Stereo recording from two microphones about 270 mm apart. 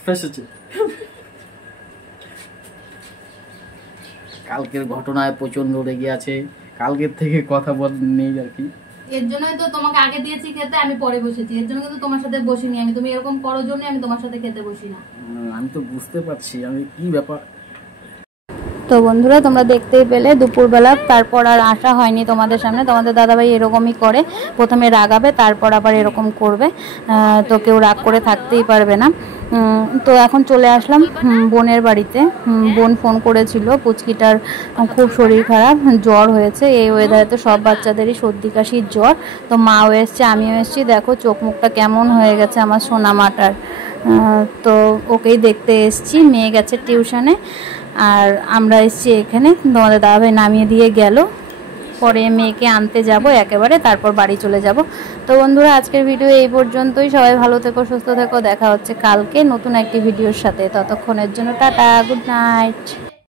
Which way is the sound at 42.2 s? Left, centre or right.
Centre.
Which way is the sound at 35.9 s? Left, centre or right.
Centre.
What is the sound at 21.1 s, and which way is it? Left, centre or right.
A woman's voice, centre.